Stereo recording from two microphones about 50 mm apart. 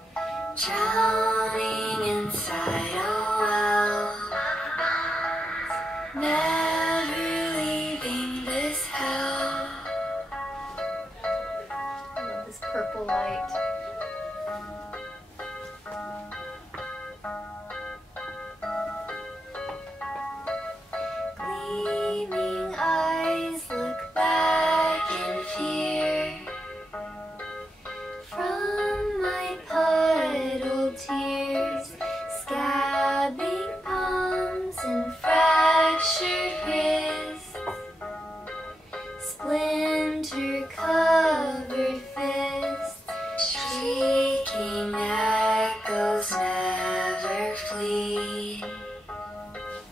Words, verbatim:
Drowning inside a well, never leaving this hell. I love this purple light. Gleaming eyes look back in fear from my puddled tears, scabbing palms and fractured wrists, splinter covered fists, shrieking echoes never flee.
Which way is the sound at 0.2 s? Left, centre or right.
Centre.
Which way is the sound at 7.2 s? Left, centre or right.
Centre.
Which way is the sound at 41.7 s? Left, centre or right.
Centre.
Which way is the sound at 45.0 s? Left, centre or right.
Left.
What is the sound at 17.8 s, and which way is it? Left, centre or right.
Organ, centre.